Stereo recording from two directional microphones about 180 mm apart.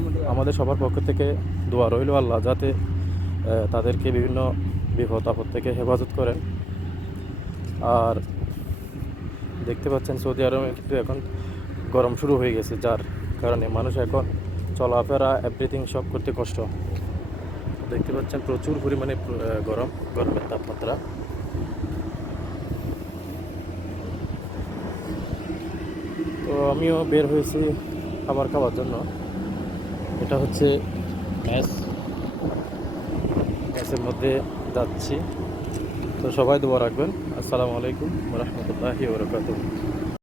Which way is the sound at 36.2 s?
10° left (ahead or behind).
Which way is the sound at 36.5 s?
20° left (ahead or behind).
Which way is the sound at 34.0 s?
10° left (ahead or behind).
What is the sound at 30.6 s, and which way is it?
Speech, 15° left (ahead or behind).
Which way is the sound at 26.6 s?
10° left (ahead or behind).